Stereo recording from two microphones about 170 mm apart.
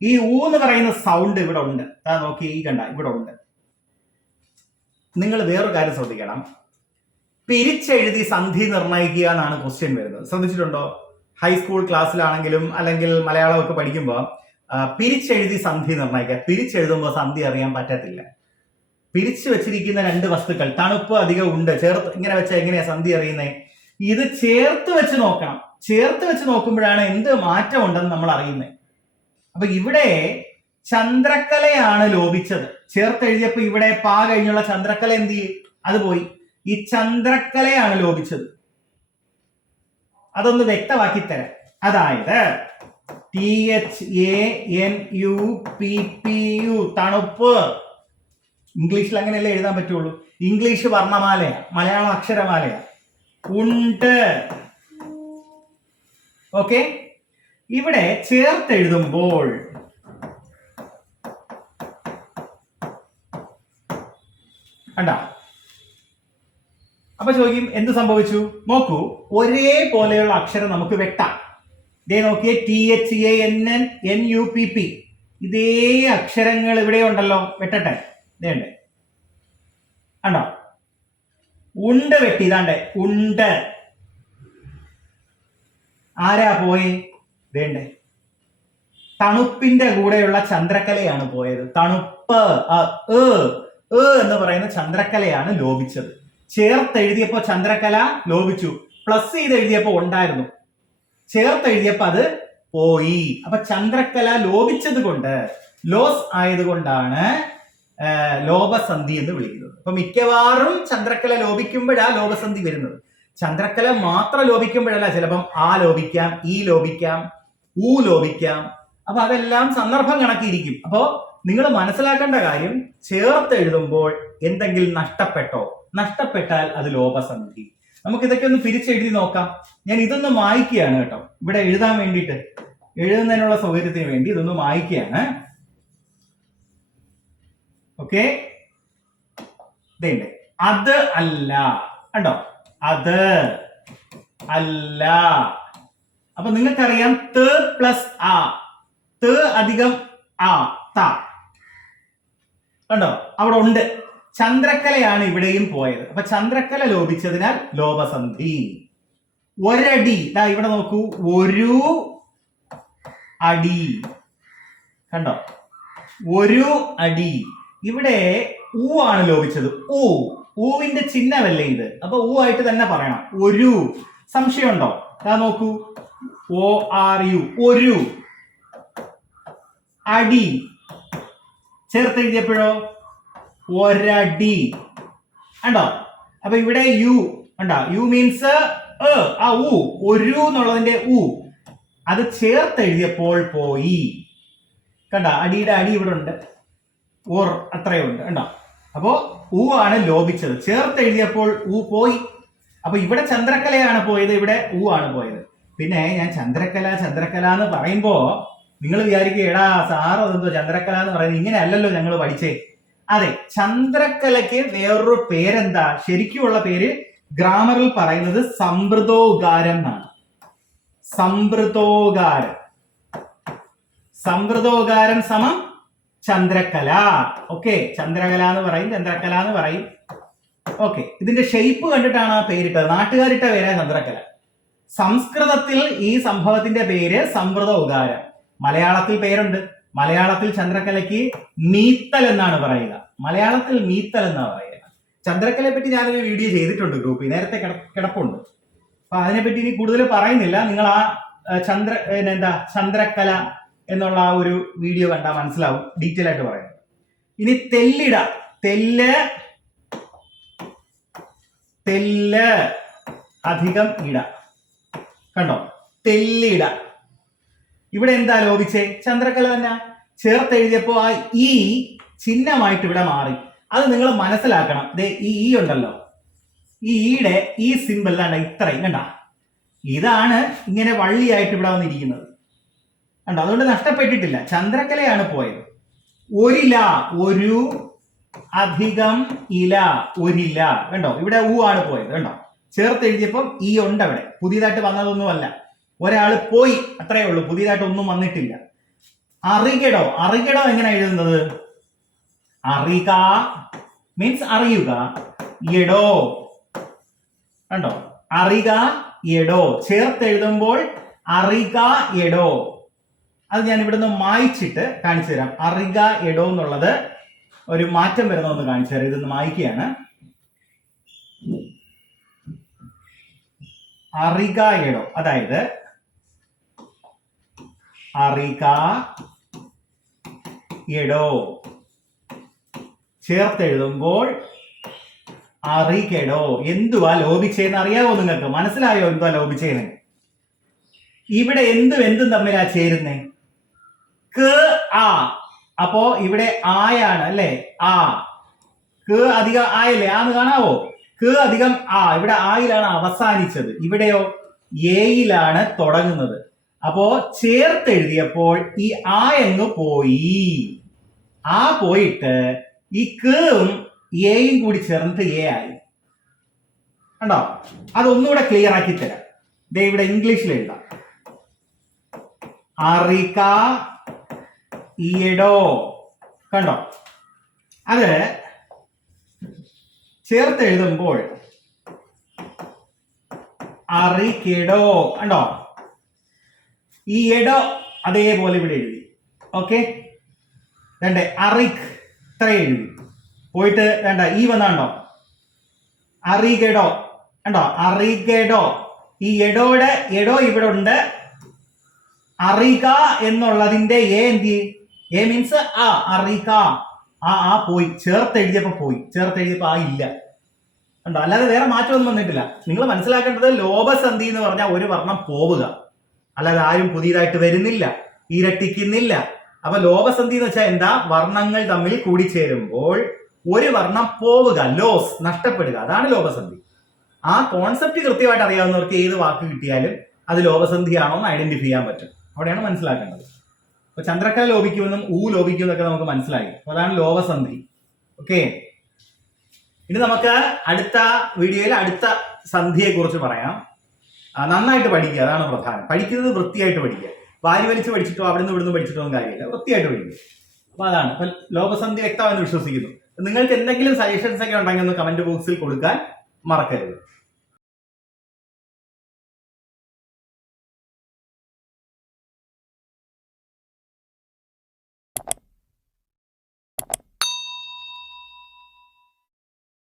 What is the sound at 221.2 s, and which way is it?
Speech, 10° left (ahead or behind).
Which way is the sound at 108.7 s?
25° left (ahead or behind).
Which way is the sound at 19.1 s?
20° left (ahead or behind).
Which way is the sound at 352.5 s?
15° left (ahead or behind).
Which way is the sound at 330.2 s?
5° right (ahead or behind).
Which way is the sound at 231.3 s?
10° left (ahead or behind).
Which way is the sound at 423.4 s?
15° left (ahead or behind).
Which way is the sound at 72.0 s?
15° left (ahead or behind).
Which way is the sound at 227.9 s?
10° left (ahead or behind).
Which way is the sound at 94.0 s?
20° left (ahead or behind).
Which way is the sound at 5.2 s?
20° left (ahead or behind).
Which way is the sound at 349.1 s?
10° left (ahead or behind).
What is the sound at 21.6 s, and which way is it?
Speech, 20° left (ahead or behind).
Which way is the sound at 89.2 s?
15° left (ahead or behind).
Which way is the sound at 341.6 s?
10° left (ahead or behind).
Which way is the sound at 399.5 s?
15° left (ahead or behind).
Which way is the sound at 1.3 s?
15° left (ahead or behind).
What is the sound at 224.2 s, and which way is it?
Speech, 5° left (ahead or behind).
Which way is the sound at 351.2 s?
15° left (ahead or behind).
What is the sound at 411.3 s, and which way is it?
A man's voice, 20° left (ahead or behind).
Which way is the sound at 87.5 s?
15° left (ahead or behind).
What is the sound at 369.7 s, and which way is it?
Speech, 10° left (ahead or behind).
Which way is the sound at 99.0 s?
15° left (ahead or behind).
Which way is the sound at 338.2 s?
10° left (ahead or behind).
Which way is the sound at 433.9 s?
15° left (ahead or behind).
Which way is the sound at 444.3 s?
20° left (ahead or behind).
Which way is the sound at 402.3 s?
15° left (ahead or behind).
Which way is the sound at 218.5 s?
10° left (ahead or behind).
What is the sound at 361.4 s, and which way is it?
A man's voice, 10° left (ahead or behind).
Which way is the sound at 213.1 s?
20° left (ahead or behind).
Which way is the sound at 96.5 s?
15° left (ahead or behind).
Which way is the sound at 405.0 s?
20° left (ahead or behind).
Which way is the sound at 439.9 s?
15° left (ahead or behind).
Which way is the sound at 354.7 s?
10° left (ahead or behind).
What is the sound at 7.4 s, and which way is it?
Speech, 20° left (ahead or behind).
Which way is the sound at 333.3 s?
10° left (ahead or behind).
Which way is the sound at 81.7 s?
10° left (ahead or behind).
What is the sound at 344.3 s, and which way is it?
Speech, 15° left (ahead or behind).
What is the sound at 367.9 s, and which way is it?
Speech, 15° left (ahead or behind).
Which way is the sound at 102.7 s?
20° left (ahead or behind).